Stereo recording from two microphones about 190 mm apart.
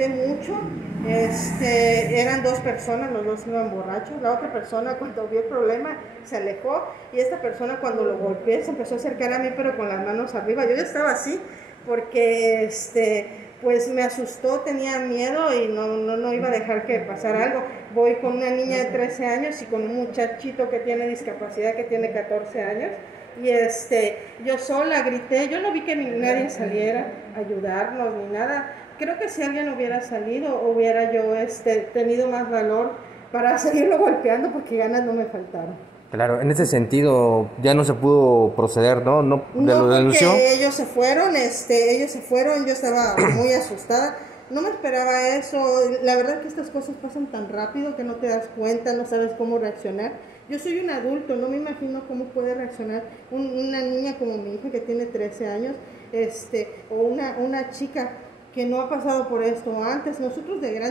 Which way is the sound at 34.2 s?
15° left (ahead or behind).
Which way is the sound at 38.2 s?
10° left (ahead or behind).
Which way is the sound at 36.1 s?
15° left (ahead or behind).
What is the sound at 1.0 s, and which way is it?
A woman's voice, 15° left (ahead or behind).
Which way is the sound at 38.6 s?
20° left (ahead or behind).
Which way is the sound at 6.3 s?
20° left (ahead or behind).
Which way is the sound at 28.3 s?
20° left (ahead or behind).